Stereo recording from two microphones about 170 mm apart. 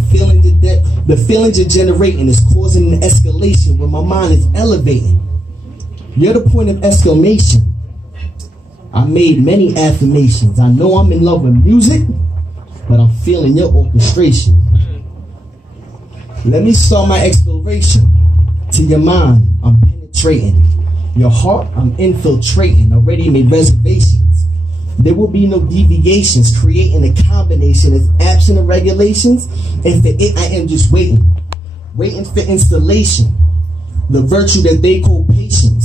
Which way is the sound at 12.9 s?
40° left (ahead or behind).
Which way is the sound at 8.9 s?
35° left (ahead or behind).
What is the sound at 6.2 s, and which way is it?
A man's voice, 40° left (ahead or behind).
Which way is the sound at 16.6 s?
40° left (ahead or behind).